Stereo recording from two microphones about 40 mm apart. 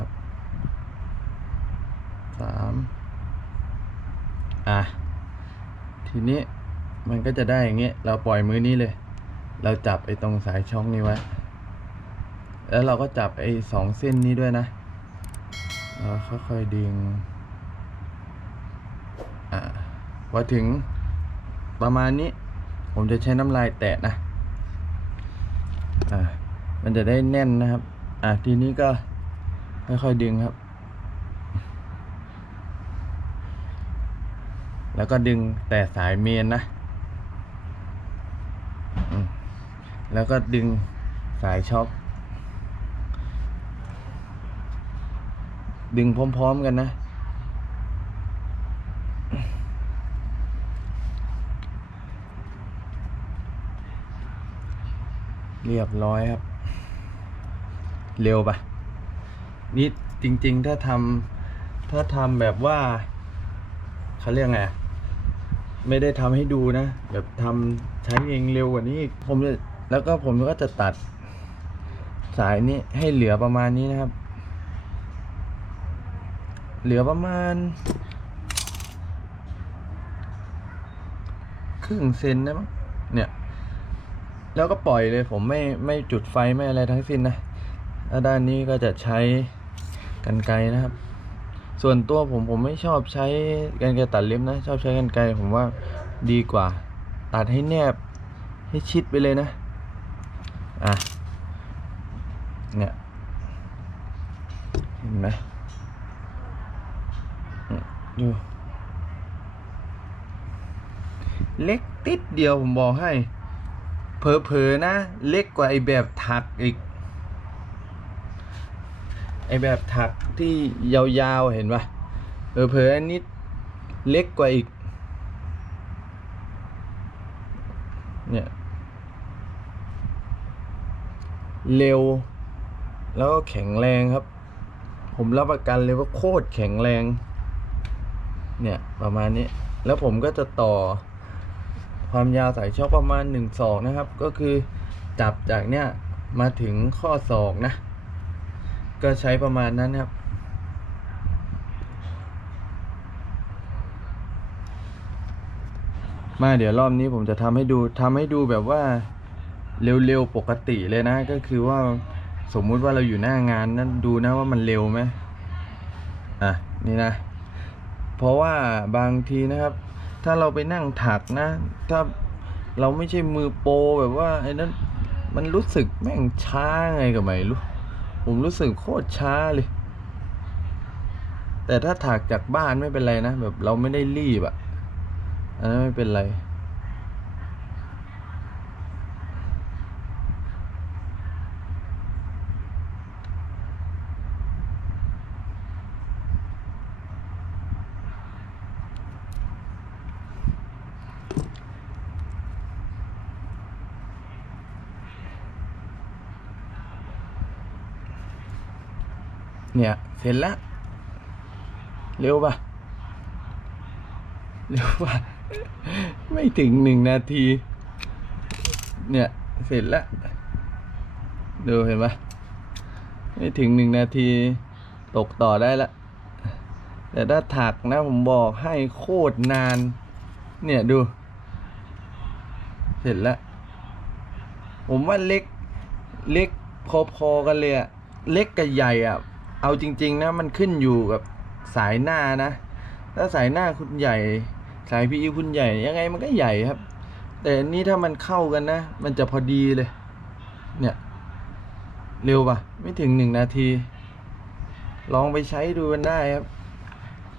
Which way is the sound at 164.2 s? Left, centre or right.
Left.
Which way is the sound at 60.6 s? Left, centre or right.
Left.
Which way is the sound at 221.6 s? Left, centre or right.
Centre.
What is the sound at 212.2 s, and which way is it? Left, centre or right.
Speech, centre.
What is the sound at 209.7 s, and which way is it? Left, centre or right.
Speech, right.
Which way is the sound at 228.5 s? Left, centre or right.
Left.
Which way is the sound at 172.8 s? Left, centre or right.
Right.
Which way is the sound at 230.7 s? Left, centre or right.
Centre.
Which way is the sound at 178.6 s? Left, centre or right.
Centre.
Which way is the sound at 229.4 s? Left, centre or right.
Left.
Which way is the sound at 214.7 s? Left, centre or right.
Left.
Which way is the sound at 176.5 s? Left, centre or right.
Centre.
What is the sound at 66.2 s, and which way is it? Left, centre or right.
Speech, left.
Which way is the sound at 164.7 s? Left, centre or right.
Centre.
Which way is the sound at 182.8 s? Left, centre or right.
Right.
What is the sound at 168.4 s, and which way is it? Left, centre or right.
Speech, left.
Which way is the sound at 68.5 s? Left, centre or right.
Left.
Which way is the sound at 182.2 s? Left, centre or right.
Right.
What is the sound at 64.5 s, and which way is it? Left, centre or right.
Speech, left.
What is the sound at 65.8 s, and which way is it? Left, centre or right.
Speech, left.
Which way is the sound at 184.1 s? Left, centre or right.
Right.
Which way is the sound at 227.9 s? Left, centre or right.
Centre.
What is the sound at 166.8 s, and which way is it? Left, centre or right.
Speech, right.